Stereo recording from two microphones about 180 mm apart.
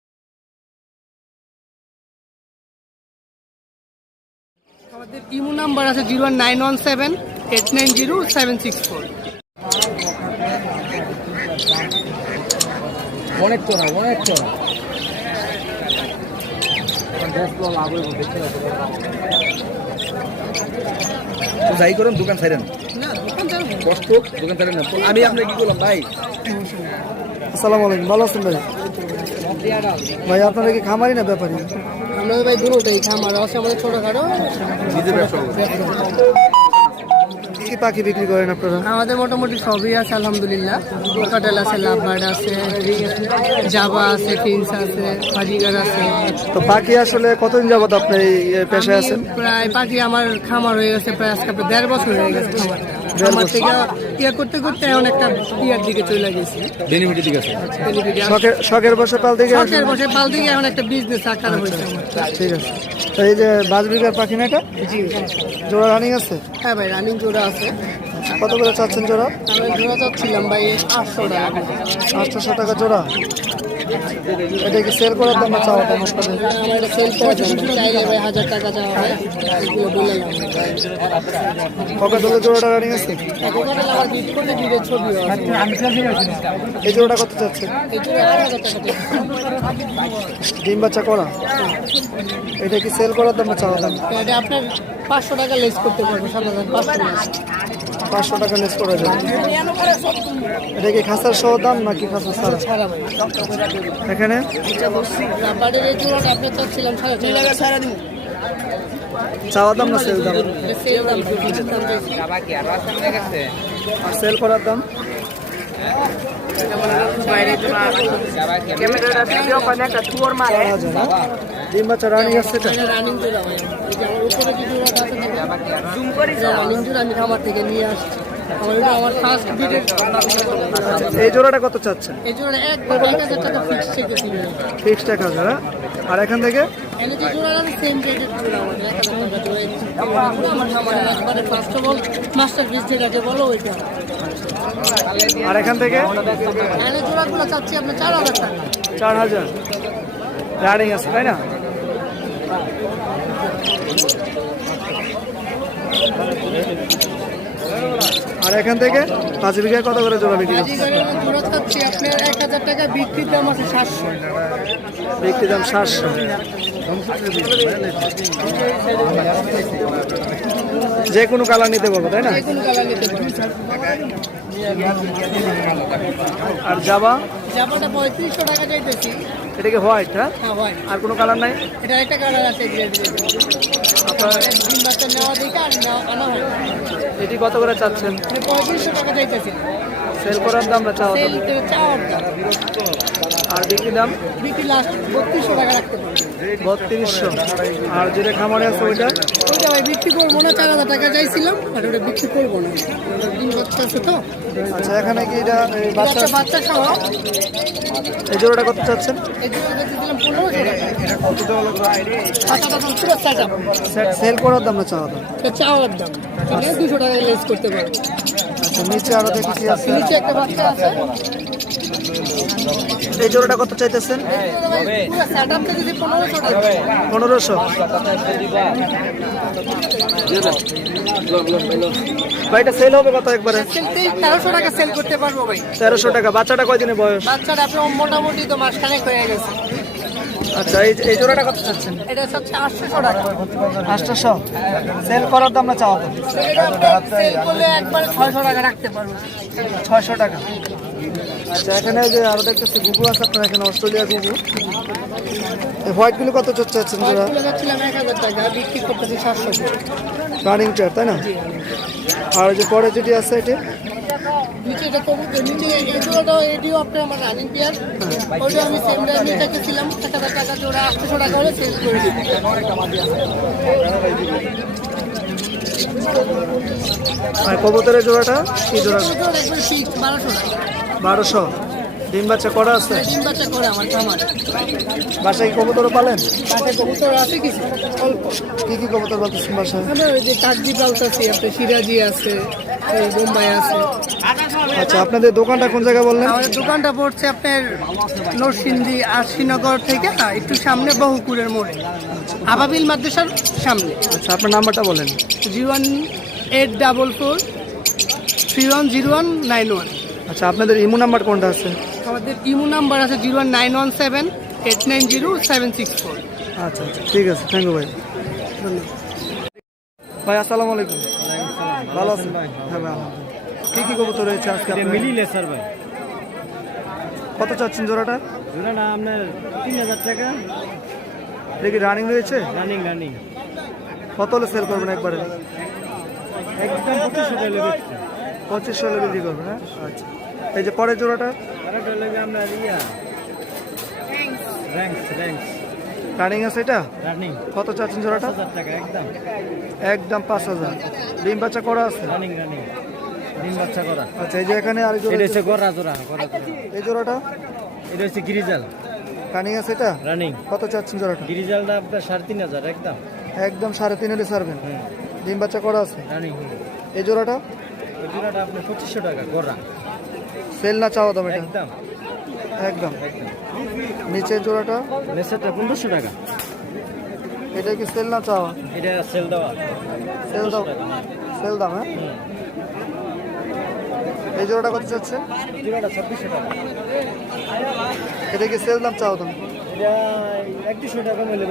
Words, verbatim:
আমাদের imo number আছে zero one nine one seven eight nine zero seven six four. অনেক চড়া অনেক চড়া যাই করেন দোকান ছাইরেন কষ্ট দোকান ছাইরেন না। আমি আপনাকে কি করলাম ভাই? আসসালামু আলাইকুম, ভালো আছেন ভাই? ভাই আপনারা কি খামারি না ব্যাপারী? আমরা ভাই দুটোটাই, খামার আছে আমাদের ছোটখাটো নিজের ব্যবসা। কি পাখি বিক্রি করেন আপনারা? আমাদের মোটামুটি সবই আছে আলহামদুলিল্লাহ। কোকাটেল আছে, লাভবার্ড আছে, জাবা আছে, ফিন্স আছে, বাজিগার আছে। তো পাখি আসলে কতদিন যাবত আপনি এই পেশায় আছেন? প্রায় পাখি আমার খামার হয়ে গেছে প্রায় আজকে দেড় বছর হয়ে গেছে। খামার থেকে ইয়া করতে করতে এখন একটা ইয়ার দিকে চলে গেছি, বেনিফিটের দিকে আছে। শখের শখের বসে পাল থেকে শখের বসে পাল থেকে এখন একটা বিজনেস আকার হয়েছে। ঠিক আছে। তো এই যে বাজবিগার পাখি না এটা? জি। জোড়া রানিং আছে? হ্যাঁ ভাই, রানিং জোড়া আছে। কত করে চাচ্ছেন জোড়া? আমি জোড়া চাচ্ছিলাম ভাই আটশো টাকা। আটশোশো টাকা জোড়া? এটা কি সেল করার দাম চাওয়া দাম? আমার সেল করার দাম চাইলে ভাই হাজার টাকা চাওয়া হয়, এগুলো বলে না। ককাটেল জোড়াটা রানিং আছে? ককাটেল আমার গিফট করতে দিলে ছবি আছে। এই জোড়াটা কত চাচ্ছেন? এই জোড়া আট হাজার টাকা। ডিম বাচ্চা করা? এটা কি সেল করার দাম চাওয়া দাম? এটা আপনার পাঁচশো টাকা লেস করতে পারবো। সাত হাজার পাঁচশো পাঁচশো টাকা লেস করা যাবে। এটা কি খাসার সহ দাম নাকি খাসা ছাড়া? ছাড়া ভাই। এখানে রাবারের এই জোড়াটা আপনি চাচ্ছিলাম সাড়ে দিন চাওয়া দাম না সেল দাম? সেল দাম। আর সেল করার দাম? ডিম বাচ্চা রানিং আছে? রানিং জোড়া ভাই। আমার উপরে কিছু জুম করে রানিং জোড়া আমি খামার থেকে নিয়ে আসছি। আমার এটা আমার ফার্স্ট বিডের। এই জোড়াটা কত চাচ্ছেন? এই জোড়াটা একবার এক হাজার টাকা ফিক্স থেকে ছিল। ফিক্স এক হাজার? আর এখান থেকে এনে যে জোড়াটা সেম রেটের জোড়া আমাদের এক হাজার টাকা জোড়া। আমার খামারের একবারে ফার্স্ট অফ অল মাস্টারপিস যেটাকে বলো ওইটা। আর এখান থেকে এনে জোড়াগুলো চাচ্ছি আপনার চার হাজার টাকা। চার হাজার রানিং আছে তাই না? আর এখান থেকে পাঁচ বিঘা কত করে জোড়া বিক্রি করছেন? জোড়া চাচ্ছি আপনার এক হাজার টাকা, বিক্রির দাম আছে সাতশো। বিক্রির দাম সাতশো। যে কোনো কালার নিতে পারবো তাই না? যে কোনো কালার নিতে পারবো। আর জাবা? জাবাটা পঁয়ত্রিশশো টাকা চাইতেছি। এটা কি হোয়াইট? হ্যাঁ হোয়াইট। আর কোনো কালার নাই? এটা একটা কালার আছে গ্রেড। আপনার ডিম বাচ্চা নেওয়া দিকে আর আনা হয়। এটি কত করে চাচ্ছেন? পঁয়ত্রিশশো টাকা চাইতেছি। সেল করার দাম না চাওয়া দাম? চাওয়ার দাম। আর বিক্রি দাম? বিক্রি লাস্ট বত্রিশশো টাকা রাখতে পারবেন। বত্রিশশো। আর যেটা খামারে আছে ওইটা? ওইটা ভাই বিক্রি করবো না, চার হাজার টাকা চাইছিলাম আর ওটা বিক্রি করবো না। ডিম বাচ্চা আছে তো। আচ্ছা, এখানে কি এটা বাচ্চা বাচ্চা সহ এই জোড়াটা কত চাচ্ছেন? সেল করার দাম না চাওয়ার দাম? চাওয়ার দাম দুশো টাকা লেস করতে পারে। আচ্ছা, নিচে আরো দেখি আছে, নিচে একটা বাচ্চা আছে। এই জোড়াটা কত চাইতেছেন? পনেরোশো। ভাইটা সেল হবে কত একবারে? তেরোশো টাকা সেল করতে পারবো ভাই। তেরোশো টাকা। বাচ্চাটা কয়দিনের বয়স? বাচ্চাটা আপনার মোটামুটি তো মাস খানেক হয়ে গেছে। আচ্ছা, এই এই জোড়াটা কত চাচ্ছেন? এটা হচ্ছে আটশোশো টাকা। আটশোশো। সেল করার দাম না চাওয়া দাম? সেল করলে একবার ছয়শো টাকা রাখতে পারবো। ছয়শো টাকা। আচ্ছা, এখানে যে আরো দেখতেছি গুগু আছে আপনার, এখানে অস্ট্রেলিয়া গুগু। এই হোয়াইটগুলো কত চাচ্ছেন? জোড়া এক হাজার টাকা, বিক্রি করতেছি সাতশো। রানিং চার তাই না? আর যে পরে যেটি আছে এটা নিচে, এটা কবুতর নিচে, এই জোড়াটা এটিও আপনার আমার রানিং পেয়ার। ওইটা আমি সেম দামে চাইতেছিলাম এক হাজার টাকা জোড়া, আটশোশো টাকা হলে সেল করে দিই। আর কবুতরের জোড়াটা কি জোড়া? বারোশো টাকা। বারোশো। ডিম বাচ্চা করা আছে? ডিম বাচ্চা করে আমার খামারে। বাসায় কবুতরও পালেন? বাসায় কবুতর আছে কিছু অল্প। কি কি কবুতর পালতেছেন বাসায়? ওই যে কাকদি পালতেছি, আপনার সিরাজি আছে, বোম্বাই আছে। আচ্ছা, আপনাদের দোকানটা কোন জায়গায় বললেন? আমাদের দোকানটা পড়ছে আপনার নরসিংদী আশিনগর থেকে একটু সামনে বহুকুরের মোড়ে, আবাবিল মাদ্রাসার সামনে। আচ্ছা, আপনার নাম্বারটা বলেন। Zero one eight double four three one zero one nine one. আচ্ছা, আপনাদের ইমো নাম্বার কোনটা আছে? আমাদের ইমো নাম্বার আছে zero one nine one seven eight nine zero seven six four. আচ্ছা আচ্ছা, ঠিক আছে, থ্যাংক ইউ ভাই, ধন্যবাদ ভাই। আসসালামু আলাইকুম। ভালো আছেন ভাই? হ্যাঁ ভাই, কি কি কবুতর রয়েছে আজকে? মিলি লেসার ভাই। কত চাচ্ছেন জোড়াটা? জোড়াটা আপনার তিন হাজার টাকা। দেখি রানিং রয়েছে? Running running. কত হলে সেল করবেন একবারে? একদম পঁচিশশো টাকা লেগে পঁচিশশো হলে বিক্রি করবেন। হ্যাঁ, আচ্ছা। এই যে পরের জোড়াটা? আপনার ইয়া র্যাঙ্কস র্যাঙ্কস রানিং আছে এটা? রানিং। কত চাচ্ছেন জোড়াটা? পাঁচ হাজার টাকা একদম। একদম পাঁচ হাজার। ডিম বাচ্চা করা আছে? রানিং রানিং ডিম বাচ্চা করা। আচ্ছা, এই যে এখানে আর জোড়া? এটা হচ্ছে গড়া জোড়া। গড়া জোড়া। এই জোড়াটা? এটা হচ্ছে গিরিজাল। রানিং আছে এটা? রানিং। কত চাচ্ছেন জোড়াটা? গিরিজালটা আপনার সাড়ে তিন হাজার একদম। একদম সাড়ে তিন হলে ছাড়বেন? ডিম বাচ্চা করা আছে? রানিং। এই জোড়াটা? এই জোড়াটা আপনার পঁচিশশো টাকা গড়া। সেল না চাওয়া দাম? এটা একদম একদম একদম। নিচের জোড়াটা? নিচেরটা পনেরোশো টাকা। এটা কি সেল না চাওয়া? এটা সেল দেওয়া। সেল দাও, সেল দাম। হ্যাঁ, এই জোড়াটা কত চাচ্ছে? জোড়াটা ছাব্বিশশো টাকা। এটা কি সেল দাম চাওয়া দাম? এটা এক দুশো টাকা।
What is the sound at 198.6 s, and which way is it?
Speech, 10° left (ahead or behind).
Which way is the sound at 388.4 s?
Centre (ahead or behind).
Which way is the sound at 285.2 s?
10° right (ahead or behind).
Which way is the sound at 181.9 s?
30° right (ahead or behind).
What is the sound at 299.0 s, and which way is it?
Speech, 10° left (ahead or behind).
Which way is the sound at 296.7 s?
10° left (ahead or behind).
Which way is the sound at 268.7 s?
20° right (ahead or behind).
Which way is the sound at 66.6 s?
20° right (ahead or behind).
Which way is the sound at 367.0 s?
25° left (ahead or behind).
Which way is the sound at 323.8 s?
10° left (ahead or behind).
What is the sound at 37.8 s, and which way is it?
Speech, centre (ahead or behind).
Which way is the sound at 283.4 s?
25° right (ahead or behind).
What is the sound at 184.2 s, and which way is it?
Owl, 20° right (ahead or behind).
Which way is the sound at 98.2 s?
5° left (ahead or behind).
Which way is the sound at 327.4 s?
10° left (ahead or behind).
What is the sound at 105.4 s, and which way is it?
Speech, 30° right (ahead or behind).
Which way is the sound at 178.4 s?
40° right (ahead or behind).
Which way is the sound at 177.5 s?
35° right (ahead or behind).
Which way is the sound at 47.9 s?
Centre (ahead or behind).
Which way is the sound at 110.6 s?
35° right (ahead or behind).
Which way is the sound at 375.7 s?
55° right (ahead or behind).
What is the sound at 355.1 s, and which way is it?
Speech, 60° right (ahead or behind).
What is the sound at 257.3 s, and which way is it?
Speech, 40° right (ahead or behind).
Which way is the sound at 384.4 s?
5° left (ahead or behind).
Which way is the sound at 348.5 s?
55° right (ahead or behind).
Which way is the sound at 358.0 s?
80° right.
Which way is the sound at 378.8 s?
40° right (ahead or behind).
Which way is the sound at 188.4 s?
30° right (ahead or behind).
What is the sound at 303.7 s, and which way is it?
Speech, 50° left (ahead or behind).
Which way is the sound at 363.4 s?
20° left (ahead or behind).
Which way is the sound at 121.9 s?
15° right (ahead or behind).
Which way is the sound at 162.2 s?
50° right (ahead or behind).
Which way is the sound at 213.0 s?
30° right (ahead or behind).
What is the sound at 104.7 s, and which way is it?
Speech, 50° left (ahead or behind).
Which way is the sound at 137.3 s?
30° right (ahead or behind).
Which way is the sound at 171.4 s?
15° right (ahead or behind).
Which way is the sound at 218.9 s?
15° right (ahead or behind).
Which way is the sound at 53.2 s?
15° left (ahead or behind).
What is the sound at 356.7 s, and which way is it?
Speech, 15° left (ahead or behind).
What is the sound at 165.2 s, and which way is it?
Speech, centre (ahead or behind).